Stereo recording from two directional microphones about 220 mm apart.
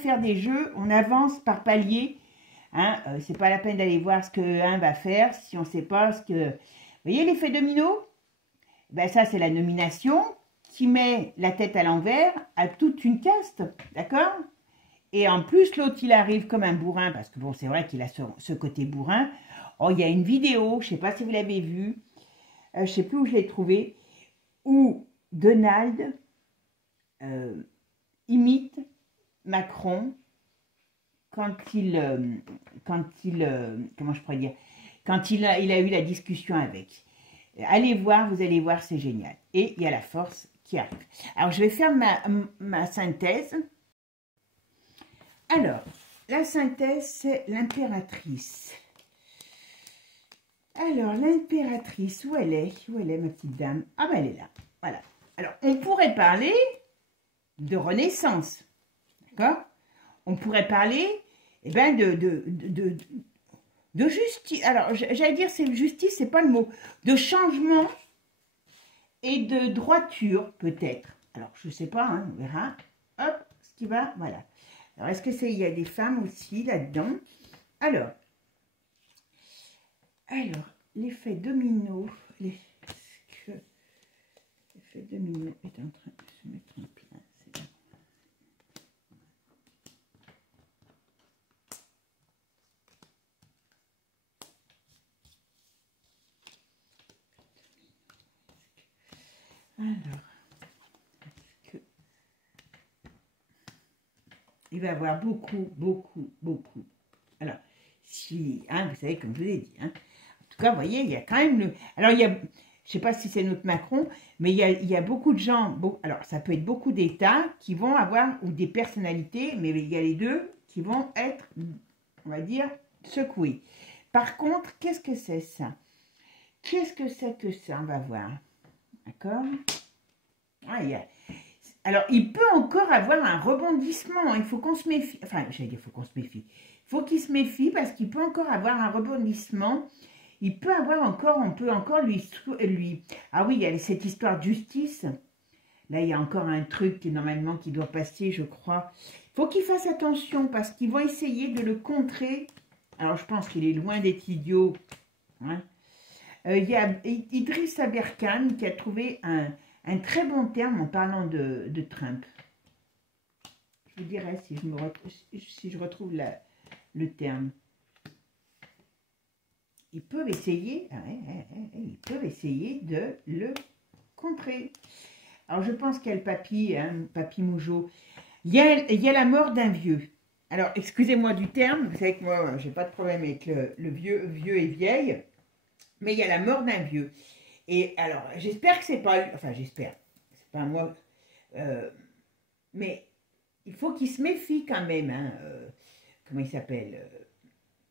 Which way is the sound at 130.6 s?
45° right (ahead or behind).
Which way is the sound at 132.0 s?
45° right (ahead or behind).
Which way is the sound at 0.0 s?
35° right (ahead or behind).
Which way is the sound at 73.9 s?
40° right (ahead or behind).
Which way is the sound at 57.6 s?
45° right (ahead or behind).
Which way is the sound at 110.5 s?
45° right (ahead or behind).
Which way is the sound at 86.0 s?
40° right (ahead or behind).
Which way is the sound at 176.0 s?
40° right (ahead or behind).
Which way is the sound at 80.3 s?
45° right (ahead or behind).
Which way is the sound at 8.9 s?
40° right (ahead or behind).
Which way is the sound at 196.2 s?
50° right (ahead or behind).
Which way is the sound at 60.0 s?
45° right (ahead or behind).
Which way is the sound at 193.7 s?
50° right (ahead or behind).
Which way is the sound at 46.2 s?
50° right (ahead or behind).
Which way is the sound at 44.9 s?
40° right (ahead or behind).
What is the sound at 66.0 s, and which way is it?
Speech, 45° right (ahead or behind).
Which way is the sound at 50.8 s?
45° right (ahead or behind).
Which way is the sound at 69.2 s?
40° right (ahead or behind).